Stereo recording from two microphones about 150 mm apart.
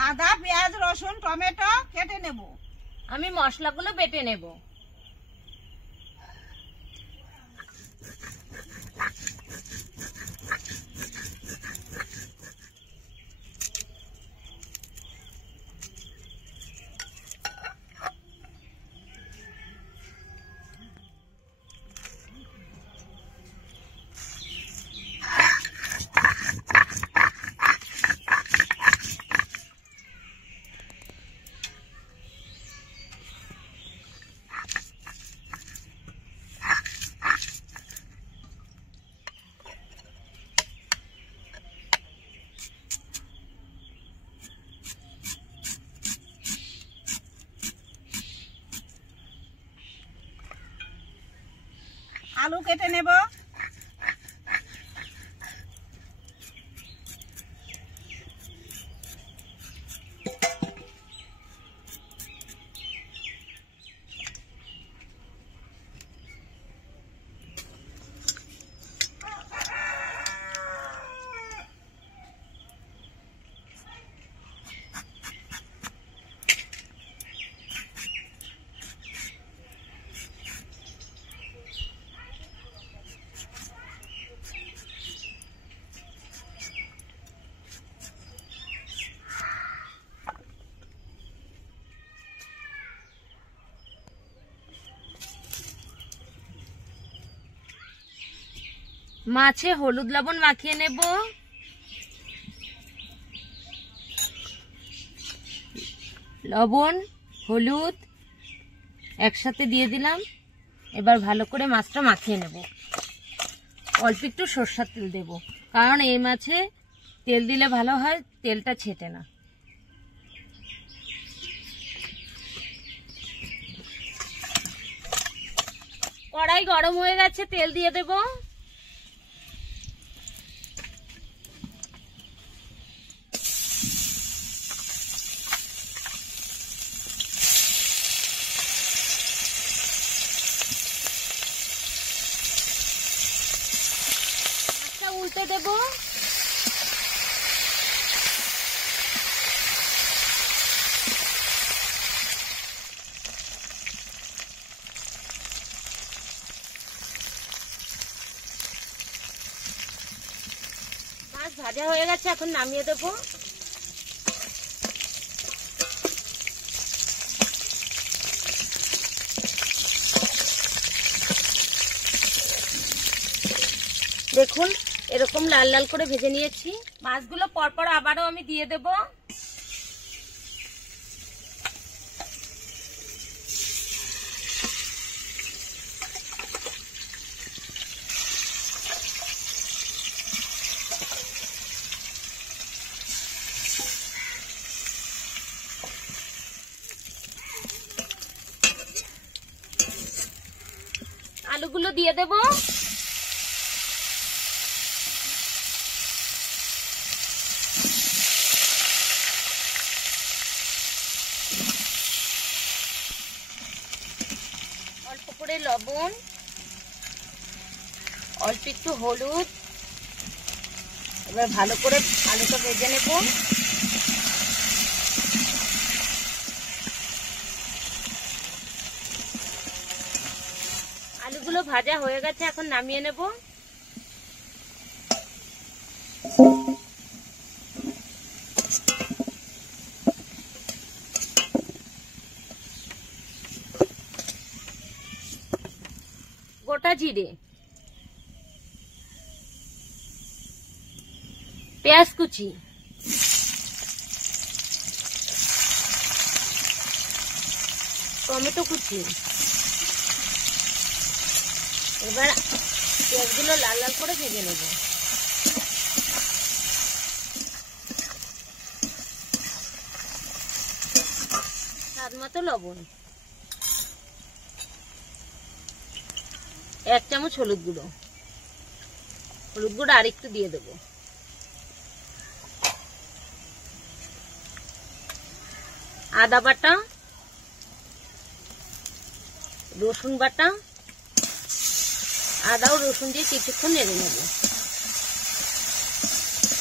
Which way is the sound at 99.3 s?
5° left (ahead or behind).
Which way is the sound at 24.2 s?
15° right (ahead or behind).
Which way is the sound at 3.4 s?
25° left (ahead or behind).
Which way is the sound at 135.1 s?
5° left (ahead or behind).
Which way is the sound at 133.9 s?
5° right (ahead or behind).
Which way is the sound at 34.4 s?
Centre (ahead or behind).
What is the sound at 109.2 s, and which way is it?
Speech, 25° right (ahead or behind).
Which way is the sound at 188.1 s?
Centre (ahead or behind).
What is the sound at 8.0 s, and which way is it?
Dog, 5° left (ahead or behind).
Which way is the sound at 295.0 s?
10° left (ahead or behind).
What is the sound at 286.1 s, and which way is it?
Speech, 5° left (ahead or behind).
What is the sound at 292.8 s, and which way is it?
Speech, 5° left (ahead or behind).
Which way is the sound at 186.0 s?
5° left (ahead or behind).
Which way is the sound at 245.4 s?
Centre (ahead or behind).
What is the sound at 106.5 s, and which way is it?
Speech, 25° right (ahead or behind).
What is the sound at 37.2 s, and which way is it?
Dog, centre (ahead or behind).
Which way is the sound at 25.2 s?
5° right (ahead or behind).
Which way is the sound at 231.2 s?
10° left (ahead or behind).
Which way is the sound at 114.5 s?
20° right (ahead or behind).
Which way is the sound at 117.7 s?
25° right (ahead or behind).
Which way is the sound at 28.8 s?
10° right (ahead or behind).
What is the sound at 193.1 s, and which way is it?
Water, centre (ahead or behind).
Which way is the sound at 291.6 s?
Centre (ahead or behind).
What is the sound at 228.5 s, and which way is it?
Ratchet, centre (ahead or behind).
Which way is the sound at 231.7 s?
5° right (ahead or behind).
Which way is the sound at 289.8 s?
Centre (ahead or behind).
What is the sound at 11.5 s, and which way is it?
Dog, centre (ahead or behind).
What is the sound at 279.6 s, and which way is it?
Speech, centre (ahead or behind).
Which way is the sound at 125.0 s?
Centre (ahead or behind).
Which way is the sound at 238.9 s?
5° right (ahead or behind).